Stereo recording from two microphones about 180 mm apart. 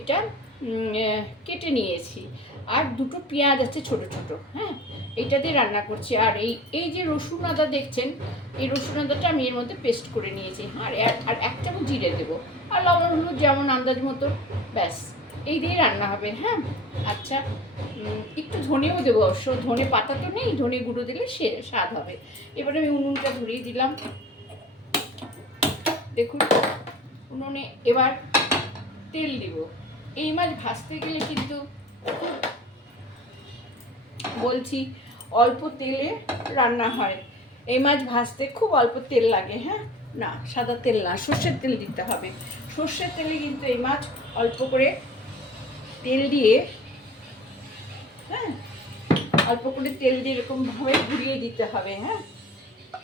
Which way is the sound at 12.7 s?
35° left (ahead or behind).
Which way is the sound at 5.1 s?
30° left (ahead or behind).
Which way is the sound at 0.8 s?
30° left (ahead or behind).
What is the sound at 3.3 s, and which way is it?
A woman's voice, 30° left (ahead or behind).